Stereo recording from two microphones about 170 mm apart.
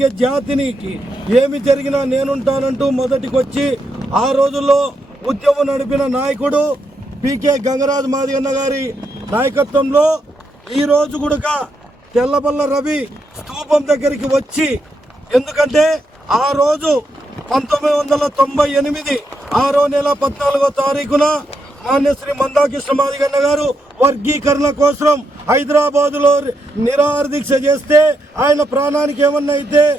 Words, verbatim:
జాతినికి ఏమి జరిగినా నేనుంటానంటూ మొదటికి వచ్చి ఆ రోజుల్లో ఉద్యమం నడిపిన నాయకుడు పీకే గంగరాజు మాదిగన్న గారి నాయకత్వంలో ఈ రోజు కూడా తెల్లబల్ల రవి స్తూపం దగ్గరికి వచ్చి, ఎందుకంటే ఆ రోజు పంతొమ్మిది వందల తొంభై ఎనిమిది ఆరో నెల పద్నాలుగో తారీఖున మాన్యశ్రీ మందాకృష్ణ మాదిగన్న గారు వర్గీకరణ కోసం హైదరాబాదులో నిరాహార దీక్ష చేస్తే ఆయన ప్రాణానికి ఏమన్నా అయితే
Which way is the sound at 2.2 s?
Centre (ahead or behind).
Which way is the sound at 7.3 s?
20° right (ahead or behind).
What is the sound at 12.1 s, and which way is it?
A man's voice, 5° right (ahead or behind).